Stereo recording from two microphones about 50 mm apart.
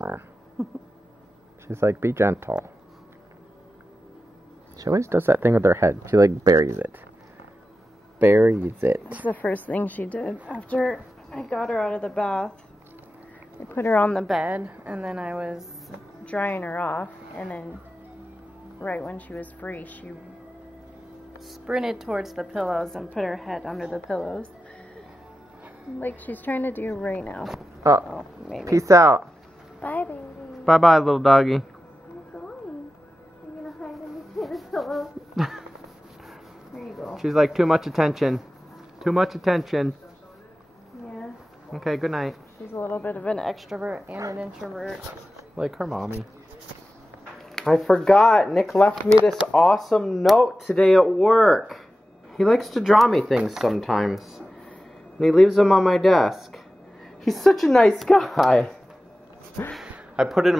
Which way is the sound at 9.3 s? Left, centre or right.
Left.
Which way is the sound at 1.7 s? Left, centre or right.
Right.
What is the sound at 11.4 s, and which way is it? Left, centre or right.
A woman's voice, centre.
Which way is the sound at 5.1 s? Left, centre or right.
Right.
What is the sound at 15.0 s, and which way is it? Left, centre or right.
A woman's voice, centre.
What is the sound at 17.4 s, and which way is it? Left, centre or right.
Speech, left.